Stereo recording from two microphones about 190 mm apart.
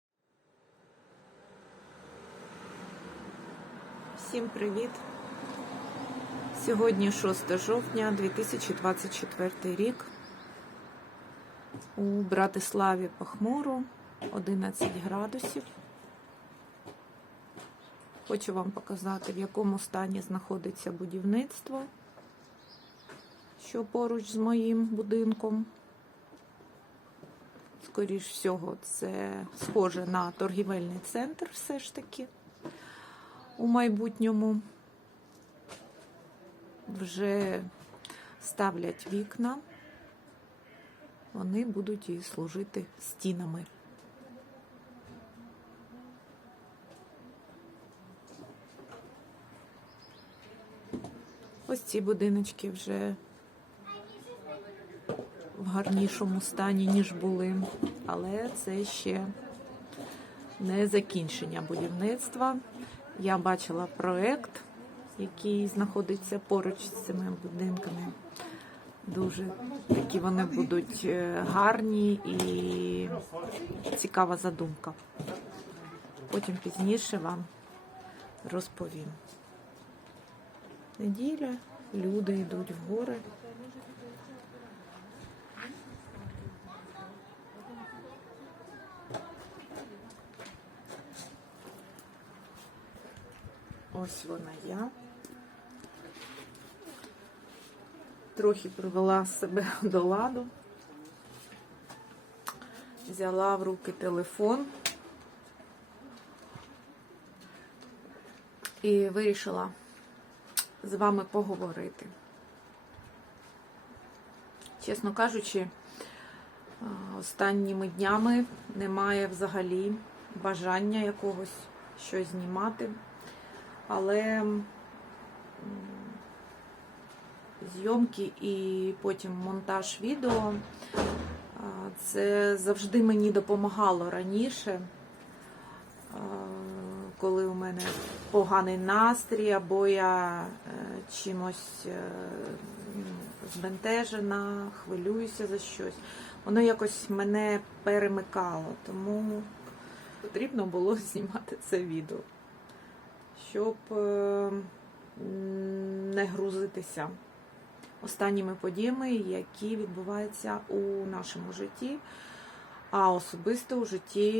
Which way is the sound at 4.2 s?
Centre (ahead or behind).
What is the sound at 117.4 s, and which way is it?
Speech, centre (ahead or behind).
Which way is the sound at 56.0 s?
Centre (ahead or behind).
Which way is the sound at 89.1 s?
70° left (ahead or behind).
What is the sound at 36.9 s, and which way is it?
A woman's voice, centre (ahead or behind).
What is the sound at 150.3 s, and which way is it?
Speech, centre (ahead or behind).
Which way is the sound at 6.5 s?
Centre (ahead or behind).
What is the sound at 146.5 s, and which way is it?
Speech, centre (ahead or behind).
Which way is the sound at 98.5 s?
5° left (ahead or behind).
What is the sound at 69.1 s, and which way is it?
A woman's voice, 10° left (ahead or behind).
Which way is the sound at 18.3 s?
Centre (ahead or behind).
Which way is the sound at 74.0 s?
5° left (ahead or behind).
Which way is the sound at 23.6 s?
Centre (ahead or behind).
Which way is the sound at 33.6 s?
Centre (ahead or behind).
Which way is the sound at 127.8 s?
Centre (ahead or behind).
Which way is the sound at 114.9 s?
Centre (ahead or behind).